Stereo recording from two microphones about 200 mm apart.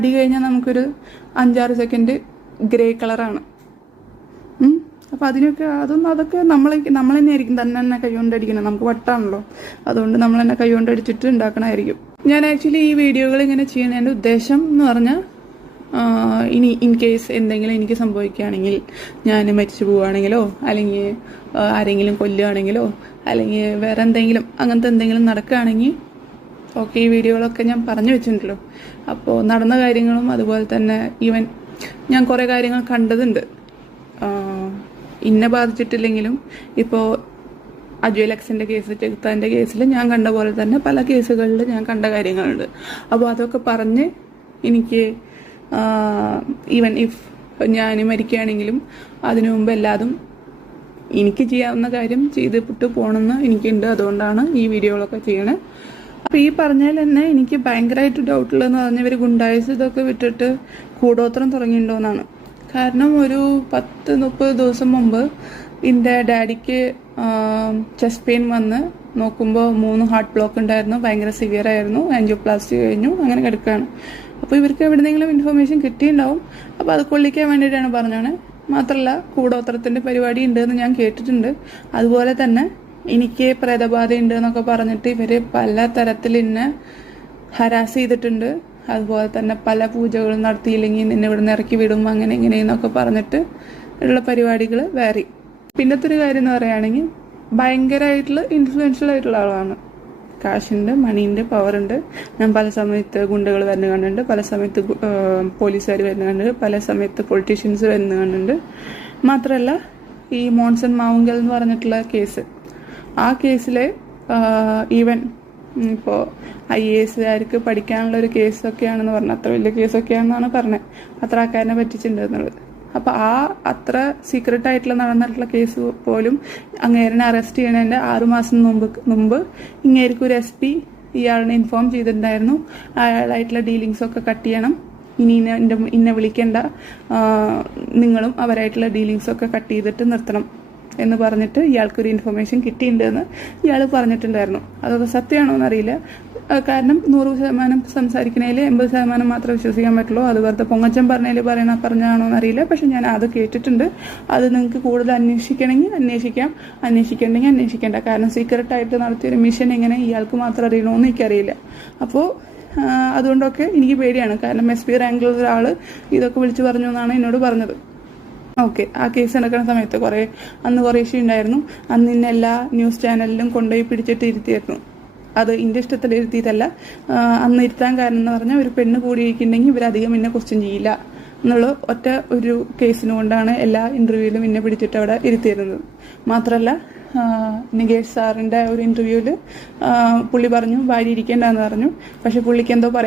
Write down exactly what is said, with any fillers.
ഇടി കഴിഞ്ഞാൽ നമുക്കൊരു അഞ്ചാറ് സെക്കൻഡ് ഗ്രേ കളറാണ്. അപ്പോൾ അതിനൊക്കെ അതൊന്നും അതൊക്കെ നമ്മൾ നമ്മൾ തന്നെ ആയിരിക്കും തന്നെ തന്നെ കൈകൊണ്ടടിക്കണം. നമുക്ക് വട്ടാണല്ലോ, അതുകൊണ്ട് നമ്മൾ തന്നെ കൈകൊണ്ടടിച്ചിട്ട് ഉണ്ടാക്കണമായിരിക്കും. ഞാൻ ആക്ച്വലി ഈ വീഡിയോകൾ ഇങ്ങനെ ചെയ്യുന്നതിൻ്റെ ഉദ്ദേശം എന്ന് പറഞ്ഞാൽ, ഇനി ഇൻ കേസ് എന്തെങ്കിലും എനിക്ക് സംഭവിക്കുകയാണെങ്കിൽ, ഞാൻ മരിച്ചു പോവുകയാണെങ്കിലോ അല്ലെങ്കിൽ ആരെങ്കിലും കൊല്ലുകയാണെങ്കിലോ അല്ലെങ്കിൽ വേറെ എന്തെങ്കിലും അങ്ങനത്തെ എന്തെങ്കിലും നടക്കുകയാണെങ്കിൽ ഓക്കെ, ഈ വീഡിയോകളൊക്കെ ഞാൻ പറഞ്ഞു വെച്ചിട്ടുണ്ടല്ലോ. അപ്പോൾ നടന്ന കാര്യങ്ങളും അതുപോലെ തന്നെ ഈവൻ ഞാൻ കുറേ കാര്യങ്ങൾ കണ്ടതുണ്ട്. ഇന്നെ ബാധിച്ചിട്ടില്ലെങ്കിലും ഇപ്പോൾ അജയ് ലക്സിൻ്റെ കേസ്, ചെകുത്താൻ്റെ കേസിൽ ഞാൻ കണ്ട പോലെ തന്നെ പല കേസുകളിൽ ഞാൻ കണ്ട കാര്യങ്ങളുണ്ട്. അപ്പോൾ അതൊക്കെ പറഞ്ഞ് എനിക്ക് ഈവൻ ഇഫ് ഞാൻ മരിക്കുകയാണെങ്കിലും അതിനു മുമ്പ് എല്ലാതും എനിക്ക് ചെയ്യാവുന്ന കാര്യം ചെയ്തിട്ട് പോകണമെന്ന് എനിക്കുണ്ട്. അതുകൊണ്ടാണ് ഈ വീഡിയോകളൊക്കെ ചെയ്യണേ. അപ്പോൾ ഈ പറഞ്ഞാൽ തന്നെ എനിക്ക് ഭയങ്കരമായിട്ട് ഡൗട്ടുള്ളതെന്ന് പറഞ്ഞാൽ ഇവർ ഗുണ്ടായുസ് ഇതൊക്കെ വിട്ടിട്ട് കൂടോത്രം തുടങ്ങിയിട്ടുണ്ടോയെന്നാണ്. കാരണം ഒരു പത്ത് മുപ്പത് ദിവസം മുമ്പ് എൻ്റെ ഡാഡിക്ക് ചെസ്റ്റ് പെയിൻ വന്ന് നോക്കുമ്പോൾ മൂന്ന് ഹാർട്ട് ബ്ലോക്ക് ഉണ്ടായിരുന്നു, ഭയങ്കര സിവിയർ ആയിരുന്നു, ആൻജിയോപ്ലാസ്റ്റി കഴിഞ്ഞു, അങ്ങനെ കിടക്കുകയാണ്. അപ്പോൾ ഇവർക്ക് എവിടെയെങ്കിലും ഇൻഫർമേഷൻ കിട്ടിയിട്ടുണ്ടാവും. അപ്പോൾ അത് കൊള്ളിക്കാൻ വേണ്ടിയിട്ടാണ് പറഞ്ഞാണ്. മാത്രമല്ല കൂടോത്രത്തിൻ്റെ പരിപാടി ഉണ്ടെന്ന് ഞാൻ കേട്ടിട്ടുണ്ട്. അതുപോലെ തന്നെ എനിക്ക് പ്രേതബാധ ഉണ്ട് എന്നൊക്കെ പറഞ്ഞിട്ട് ഇവർ പല തരത്തിൽ എന്നെ ഹരാസ് ചെയ്തിട്ടുണ്ട്. അതുപോലെ തന്നെ പല പൂജകളും നടത്തിയില്ലെങ്കിൽ നിന്നെ ഇവിടെ നിന്ന് ഇറക്കി വിടും അങ്ങനെ ഇങ്ങനെയെന്നൊക്കെ പറഞ്ഞിട്ട് ഉള്ള പരിപാടികൾ വേറെ. പിന്നത്തെ ഒരു കാര്യം എന്ന് പറയുകയാണെങ്കിൽ ഭയങ്കരമായിട്ടുള്ള ഇൻഫ്ലുവൻഷ്യൽ ആയിട്ടുള്ള ആളാണ്. കാശുണ്ട്, മണിയുണ്ട്, പവറുണ്ട്. ഞാൻ പല സമയത്ത് ഗുണ്ടകൾ വരുന്ന കാണുന്നുണ്ട്, പല സമയത്ത് പോലീസുകാർ വരുന്ന കാണുന്നുണ്ട്, പല സമയത്ത് പൊളിറ്റീഷ്യൻസ് വരുന്ന കാണുന്നുണ്ട്. മാത്രമല്ല ഈ മോൺസൺ മാവുങ്കൽ എന്ന് പറഞ്ഞിട്ടുള്ള കേസ്, ആ കേസിലെ ഈവൻ ഇപ്പോൾ ഐ എ എസുകാർക്ക് പഠിക്കാനുള്ള ഒരു കേസൊക്കെയാണെന്ന് പറഞ്ഞത്, അത്ര വലിയ കേസൊക്കെയാണെന്നാണ് പറഞ്ഞത്, അത്ര ആൾക്കാരനെ പറ്റിച്ചിട്ടുണ്ട് എന്നുള്ളത്. അപ്പോൾ ആ അത്ര സീക്രട്ട് ആയിട്ടുള്ള നടന്നിട്ടുള്ള കേസ് പോലും അങ്ങേരനെ അറസ്റ്റ് ചെയ്യണതിൻ്റെ ആറുമാസം മുമ്പ് മുമ്പ് ഇങ്ങേർക്ക് ഒരു എസ് പി ഇയാളിനെ ഇൻഫോം ചെയ്തിട്ടുണ്ടായിരുന്നു, അയാളായിട്ടുള്ള ഡീലിങ്സൊക്കെ കട്ട് ചെയ്യണം, ഇനി ഇന്നെ ഇന്നെ വിളിക്കേണ്ട, നിങ്ങളും അവരായിട്ടുള്ള ഡീലിങ്സൊക്കെ കട്ട് ചെയ്തിട്ട് നിർത്തണം എന്ന് പറഞ്ഞിട്ട് ഇയാൾക്കൊരു ഇൻഫർമേഷൻ കിട്ടിയിട്ടുണ്ടെന്ന് ഇയാൾ പറഞ്ഞിട്ടുണ്ടായിരുന്നു. അതൊക്കെ സത്യമാണോ എന്നറിയില്ല. കാരണം നൂറ് ശതമാനം സംസാരിക്കുന്നതിൽ എൺപത് ശതമാനം മാത്രമേ വിശ്വസിക്കാൻ പറ്റുള്ളൂ. അത് വെറുതെ പൊങ്ങച്ചൻ പറഞ്ഞതിൽ പറയണ പറഞ്ഞാണോ എന്നറിയില്ല. പക്ഷെ ഞാൻ അത് കേട്ടിട്ടുണ്ട്. അത് നിങ്ങൾക്ക് കൂടുതൽ അന്വേഷിക്കണമെങ്കിൽ അന്വേഷിക്കാം, അന്വേഷിക്കണമെങ്കിൽ അന്വേഷിക്കേണ്ട. കാരണം സീക്രട്ടായിട്ട് നടത്തിയൊരു മിഷൻ എങ്ങനെ ഇയാൾക്ക് മാത്രം അറിയണമെന്ന് എനിക്കറിയില്ല. അപ്പോൾ അതുകൊണ്ടൊക്കെ എനിക്ക് പേടിയാണ്. കാരണം എസ് പി റാങ്കിലുള്ള ഒരാൾ ഇതൊക്കെ വിളിച്ചു പറഞ്ഞു എന്നാണ് എന്നോട് പറഞ്ഞത്. ഓക്കെ, ആ കേസ് നടക്കുന്ന സമയത്ത് കുറേ അന്ന് കുറേ ഇഷ്യൂ ഉണ്ടായിരുന്നു. അന്ന് ഇന്ന് എല്ലാ ന്യൂസ് ചാനലിലും കൊണ്ടുപോയി പിടിച്ചിട്ട് ഇരുത്തിയായിരുന്നു. അത് എൻ്റെ ഇഷ്ടത്തിൽ ഇരുത്തിയിട്ടല്ല. അന്ന് ഇരുത്താൻ കാരണം എന്ന് പറഞ്ഞാൽ ഒരു പെണ്ണ് കൂടിയിരിക്കുന്നുണ്ടെങ്കിൽ ഇവരധികം എന്നെ ക്വസ്റ്റ്യൻ ചെയ്യില്ല എന്നുള്ള ഒറ്റ ഒരു കേസിന് കൊണ്ടാണ് എല്ലാ ഇൻ്റർവ്യൂവിലും എന്നെ പിടിച്ചിട്ട് അവിടെ ഇരുത്തിയിരുന്നത്. മാത്രമല്ല നികേഷ് സാറിൻ്റെ ഒരു ഇൻ്റർവ്യൂവിൽ പുള്ളി പറഞ്ഞു ഭാര്യ ഇരിക്കേണ്ടെന്ന് പറഞ്ഞു. പക്ഷെ പുള്ളിക്ക് എന്തോ പറയാം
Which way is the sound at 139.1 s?
5° right (ahead or behind).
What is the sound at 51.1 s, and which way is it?
Speech, centre (ahead or behind).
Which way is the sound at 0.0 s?
5° right (ahead or behind).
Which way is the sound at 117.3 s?
5° right (ahead or behind).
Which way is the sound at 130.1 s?
5° right (ahead or behind).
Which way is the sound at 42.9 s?
10° left (ahead or behind).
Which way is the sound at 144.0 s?
5° right (ahead or behind).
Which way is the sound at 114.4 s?
5° right (ahead or behind).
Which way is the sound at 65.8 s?
Centre (ahead or behind).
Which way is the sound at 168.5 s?
10° right (ahead or behind).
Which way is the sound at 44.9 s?
10° right (ahead or behind).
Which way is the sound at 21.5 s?
5° left (ahead or behind).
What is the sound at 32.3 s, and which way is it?
Speech, 5° left (ahead or behind).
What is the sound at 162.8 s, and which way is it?
A woman's voice, 10° right (ahead or behind).